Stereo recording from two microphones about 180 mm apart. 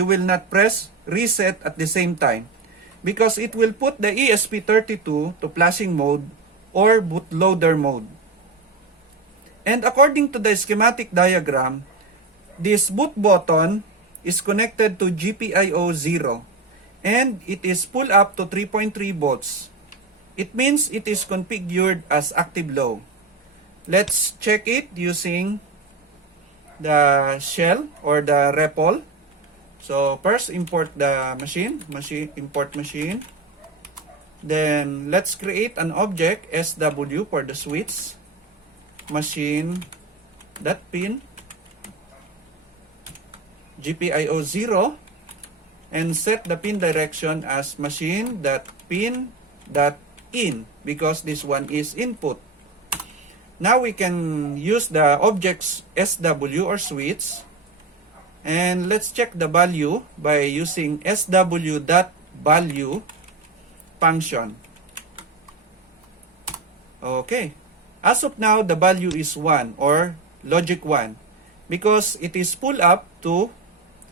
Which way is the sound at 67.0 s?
45° right (ahead or behind).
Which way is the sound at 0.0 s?
55° right (ahead or behind).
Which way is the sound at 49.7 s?
45° right (ahead or behind).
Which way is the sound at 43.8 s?
45° right (ahead or behind).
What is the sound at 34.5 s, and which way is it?
Speech, 45° right (ahead or behind).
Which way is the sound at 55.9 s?
45° right (ahead or behind).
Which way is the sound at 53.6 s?
45° right (ahead or behind).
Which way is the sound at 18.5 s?
50° right (ahead or behind).